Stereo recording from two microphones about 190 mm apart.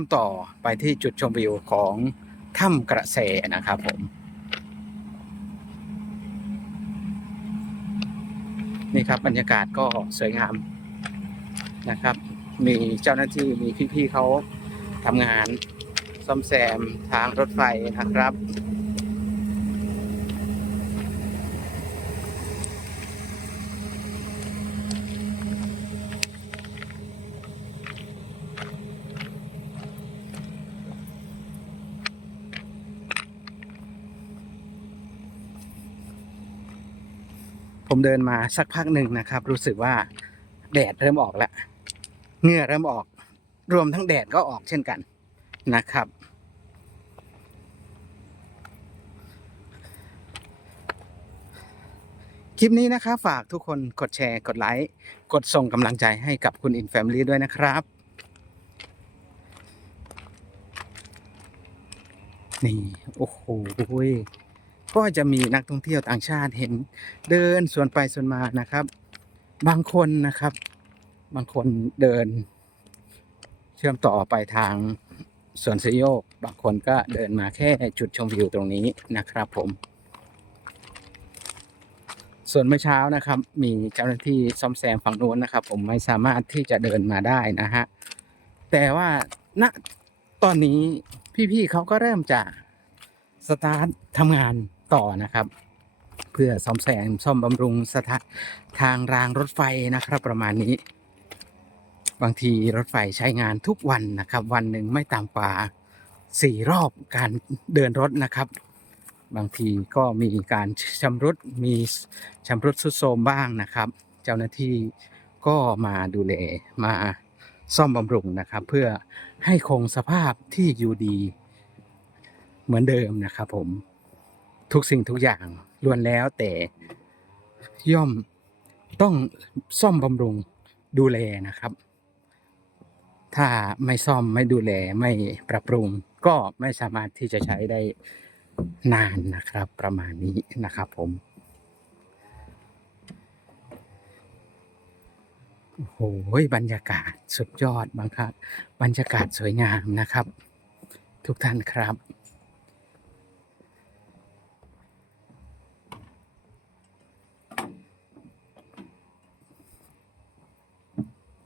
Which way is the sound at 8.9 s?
25° right (ahead or behind).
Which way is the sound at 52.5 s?
20° right (ahead or behind).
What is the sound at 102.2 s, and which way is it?
Speech, 15° right (ahead or behind).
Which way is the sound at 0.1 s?
15° right (ahead or behind).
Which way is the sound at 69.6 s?
25° right (ahead or behind).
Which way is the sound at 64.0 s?
15° right (ahead or behind).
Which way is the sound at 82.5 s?
30° right (ahead or behind).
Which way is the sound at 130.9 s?
15° right (ahead or behind).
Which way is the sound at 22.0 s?
50° right (ahead or behind).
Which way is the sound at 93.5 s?
30° right (ahead or behind).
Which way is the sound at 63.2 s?
5° right (ahead or behind).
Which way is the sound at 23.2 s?
55° right (ahead or behind).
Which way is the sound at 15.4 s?
Centre (ahead or behind).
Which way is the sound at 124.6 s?
25° right (ahead or behind).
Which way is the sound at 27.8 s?
35° right (ahead or behind).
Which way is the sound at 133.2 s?
20° right (ahead or behind).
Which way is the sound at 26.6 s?
35° right (ahead or behind).